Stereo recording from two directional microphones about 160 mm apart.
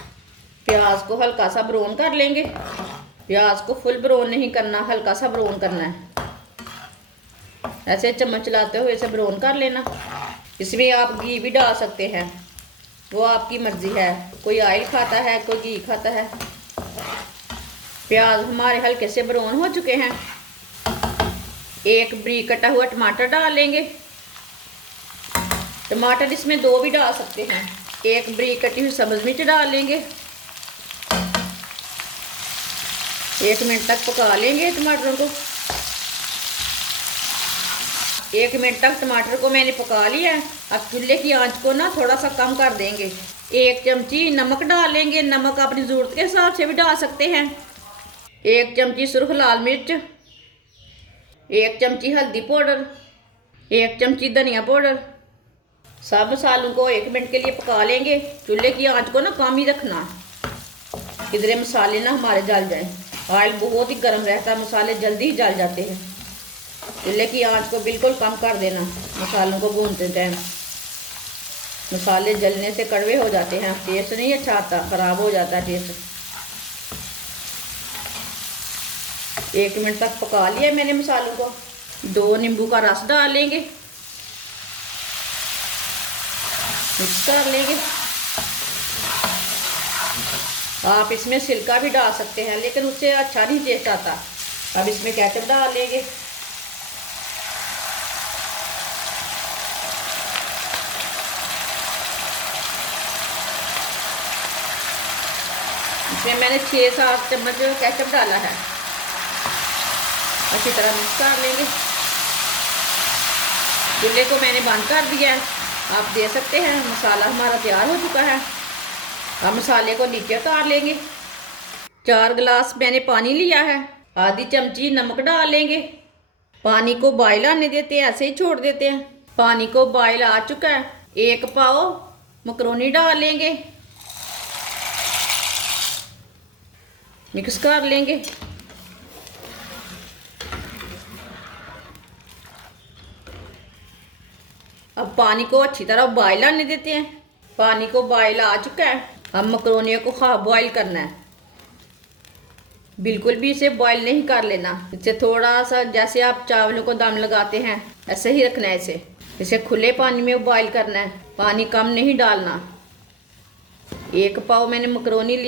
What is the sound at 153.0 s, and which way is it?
A woman's voice, 70° right (ahead or behind).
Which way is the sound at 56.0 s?
65° right (ahead or behind).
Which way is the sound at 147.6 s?
75° right (ahead or behind).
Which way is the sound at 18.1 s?
70° right (ahead or behind).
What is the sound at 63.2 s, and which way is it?
Speech, 65° right (ahead or behind).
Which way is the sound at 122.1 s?
80° right.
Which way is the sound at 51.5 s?
80° right.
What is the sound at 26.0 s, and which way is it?
A woman's voice, 75° right (ahead or behind).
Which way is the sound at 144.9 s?
75° right (ahead or behind).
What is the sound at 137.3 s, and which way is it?
A woman's voice, 80° right.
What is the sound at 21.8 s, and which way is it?
Speech, 80° right.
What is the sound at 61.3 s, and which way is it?
Sizzle, 65° right (ahead or behind).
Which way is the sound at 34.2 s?
75° right (ahead or behind).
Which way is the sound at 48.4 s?
80° right.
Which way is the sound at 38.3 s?
80° right.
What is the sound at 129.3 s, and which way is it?
A woman's voice, 80° right.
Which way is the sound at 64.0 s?
65° right (ahead or behind).